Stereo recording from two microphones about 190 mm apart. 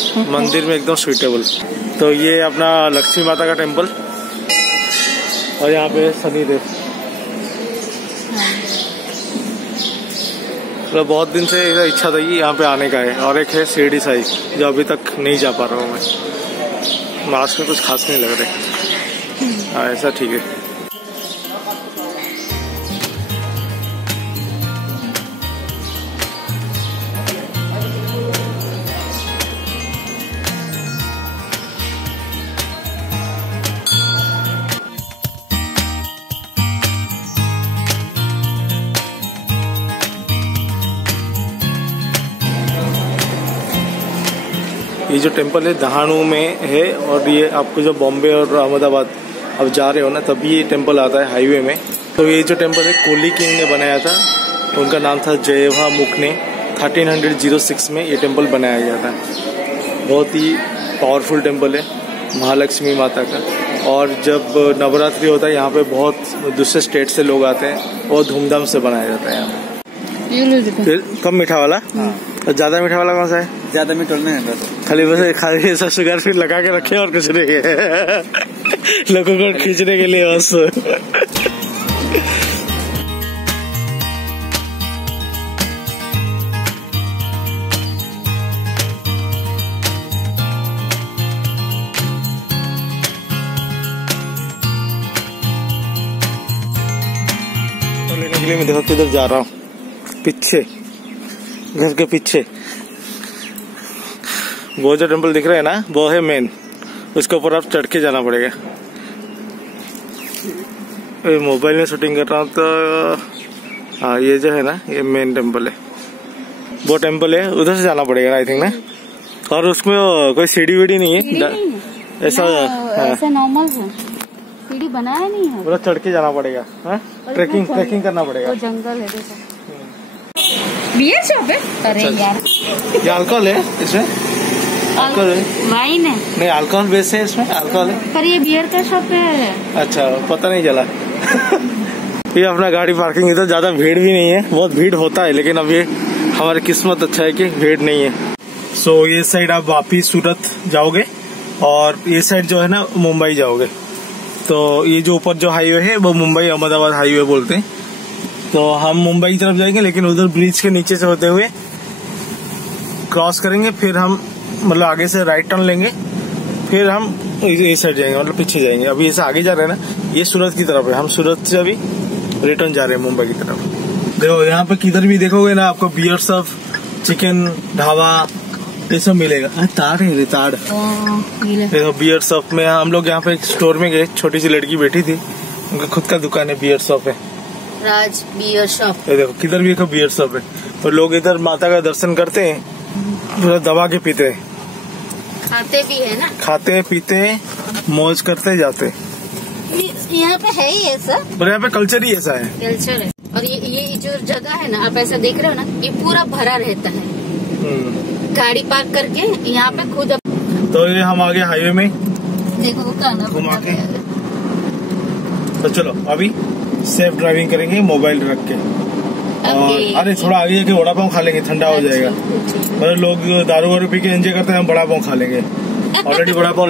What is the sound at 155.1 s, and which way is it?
A man's voice, 30° left (ahead or behind).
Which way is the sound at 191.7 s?
5° left (ahead or behind).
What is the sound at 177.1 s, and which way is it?
Speech, 15° left (ahead or behind).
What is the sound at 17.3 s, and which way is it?
A man's voice, 5° right (ahead or behind).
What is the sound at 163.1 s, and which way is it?
Speech, 15° left (ahead or behind).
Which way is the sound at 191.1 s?
15° left (ahead or behind).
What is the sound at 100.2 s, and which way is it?
Speech, 15° left (ahead or behind).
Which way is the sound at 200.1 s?
55° left (ahead or behind).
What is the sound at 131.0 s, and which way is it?
A woman's voice, 50° left (ahead or behind).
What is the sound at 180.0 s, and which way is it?
Speech, 20° right (ahead or behind).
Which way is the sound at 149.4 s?
10° left (ahead or behind).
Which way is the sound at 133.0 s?
Centre (ahead or behind).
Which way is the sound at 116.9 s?
10° right (ahead or behind).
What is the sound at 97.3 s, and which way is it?
Music, centre (ahead or behind).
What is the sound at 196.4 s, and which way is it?
Speech, 15° left (ahead or behind).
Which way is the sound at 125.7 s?
5° right (ahead or behind).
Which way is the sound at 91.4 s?
Centre (ahead or behind).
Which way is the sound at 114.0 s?
10° right (ahead or behind).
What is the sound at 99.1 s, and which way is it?
Speech, centre (ahead or behind).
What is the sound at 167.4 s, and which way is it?
Speech, 40° left (ahead or behind).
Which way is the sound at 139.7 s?
5° left (ahead or behind).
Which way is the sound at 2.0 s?
10° left (ahead or behind).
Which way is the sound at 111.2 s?
10° right (ahead or behind).